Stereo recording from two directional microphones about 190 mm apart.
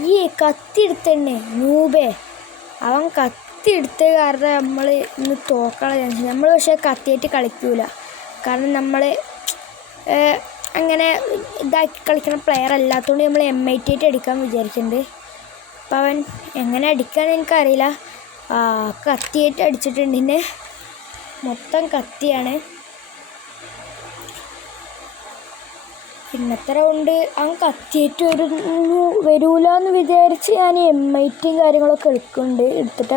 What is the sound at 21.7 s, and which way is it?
Speech, 35° left (ahead or behind).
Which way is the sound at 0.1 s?
35° left (ahead or behind).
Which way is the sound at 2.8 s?
40° left (ahead or behind).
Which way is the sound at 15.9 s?
40° left (ahead or behind).